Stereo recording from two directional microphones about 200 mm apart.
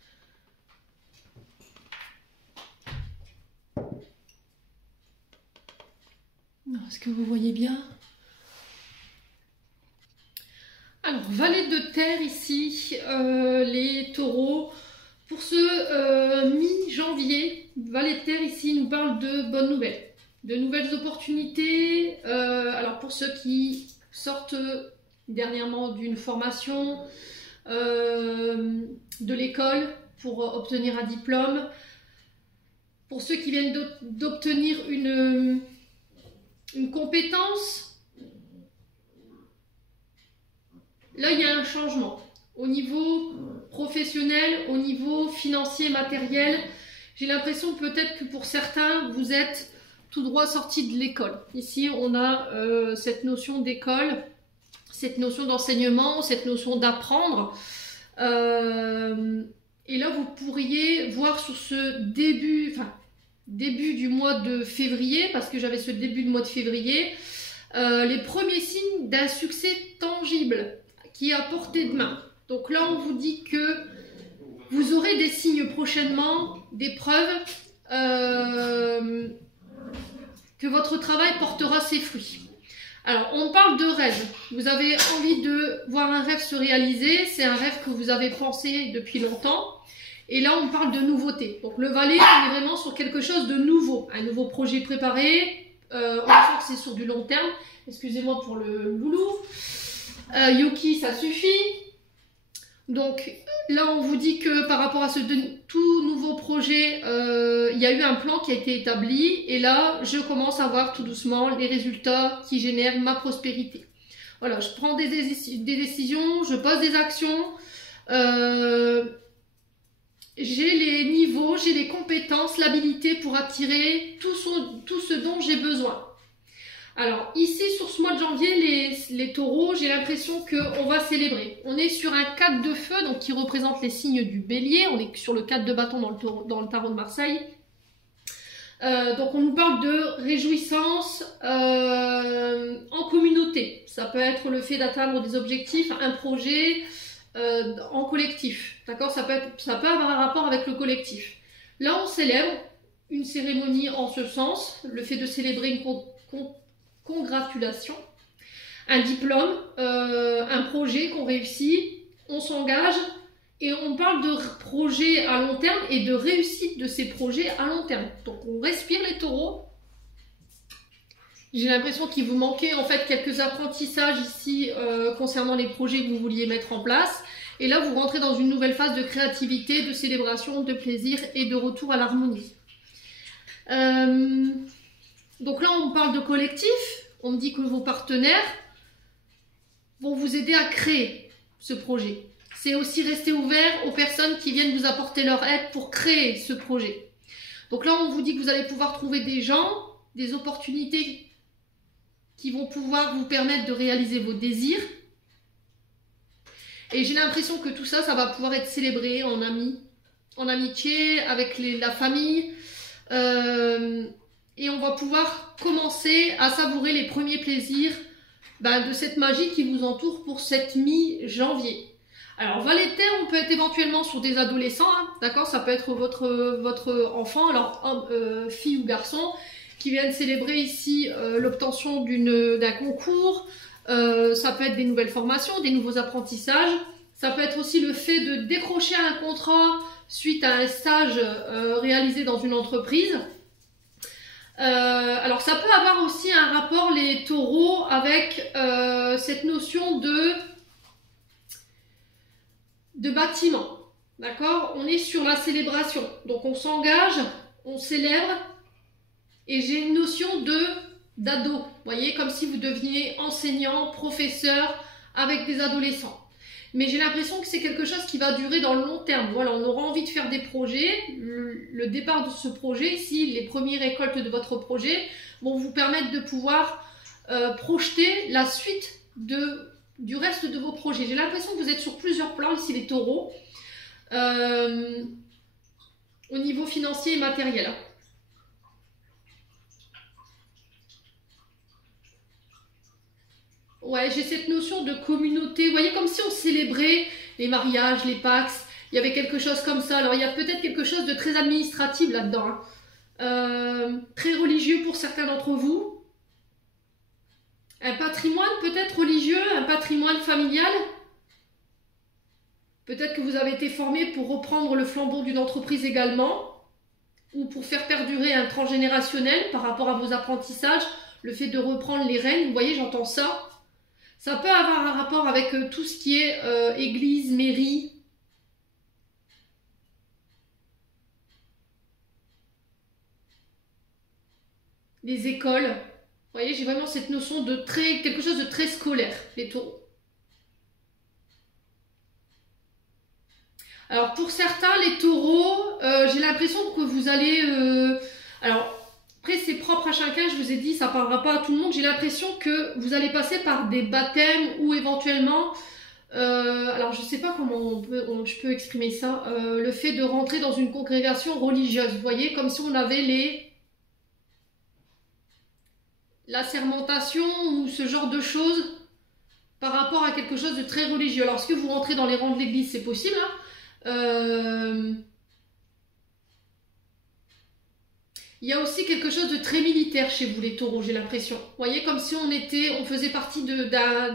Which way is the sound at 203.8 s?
50° right (ahead or behind).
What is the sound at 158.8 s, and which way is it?
Speech, 50° right (ahead or behind).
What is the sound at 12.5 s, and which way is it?
Speech, 50° right (ahead or behind).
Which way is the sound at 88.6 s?
50° right (ahead or behind).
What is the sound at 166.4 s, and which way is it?
Speech, 50° right (ahead or behind).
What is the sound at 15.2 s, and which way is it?
Speech, 50° right (ahead or behind).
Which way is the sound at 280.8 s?
50° right (ahead or behind).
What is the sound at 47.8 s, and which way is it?
A woman's voice, 50° right (ahead or behind).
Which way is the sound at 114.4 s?
50° right (ahead or behind).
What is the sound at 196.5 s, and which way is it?
Speech, 55° right (ahead or behind).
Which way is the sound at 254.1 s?
50° right (ahead or behind).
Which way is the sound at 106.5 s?
50° right (ahead or behind).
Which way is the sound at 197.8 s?
50° right (ahead or behind).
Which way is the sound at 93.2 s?
50° right (ahead or behind).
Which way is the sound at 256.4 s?
50° right (ahead or behind).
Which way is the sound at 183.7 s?
50° right (ahead or behind).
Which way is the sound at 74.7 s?
50° right (ahead or behind).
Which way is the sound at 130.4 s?
50° right (ahead or behind).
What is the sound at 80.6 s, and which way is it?
A woman's voice, 50° right (ahead or behind).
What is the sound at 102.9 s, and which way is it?
Speech, 50° right (ahead or behind).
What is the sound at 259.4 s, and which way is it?
A woman's voice, 50° right (ahead or behind).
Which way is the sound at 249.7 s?
50° right (ahead or behind).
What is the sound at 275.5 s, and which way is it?
A woman's voice, 50° right (ahead or behind).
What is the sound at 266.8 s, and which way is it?
A woman's voice, 50° right (ahead or behind).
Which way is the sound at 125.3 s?
50° right (ahead or behind).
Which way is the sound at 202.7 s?
50° right (ahead or behind).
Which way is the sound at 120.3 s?
50° right (ahead or behind).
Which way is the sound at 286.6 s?
50° right (ahead or behind).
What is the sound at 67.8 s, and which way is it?
A woman's voice, 50° right (ahead or behind).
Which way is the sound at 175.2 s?
50° right (ahead or behind).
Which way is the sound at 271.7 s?
50° right (ahead or behind).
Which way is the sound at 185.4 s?
50° right (ahead or behind).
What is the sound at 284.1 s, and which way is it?
A woman's voice, 50° right (ahead or behind).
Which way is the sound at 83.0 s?
50° right (ahead or behind).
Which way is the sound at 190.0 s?
50° right (ahead or behind).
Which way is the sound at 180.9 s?
50° right (ahead or behind).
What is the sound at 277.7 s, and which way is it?
A woman's voice, 50° right (ahead or behind).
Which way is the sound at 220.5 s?
50° right (ahead or behind).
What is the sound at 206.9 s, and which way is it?
A man's voice, 50° right (ahead or behind).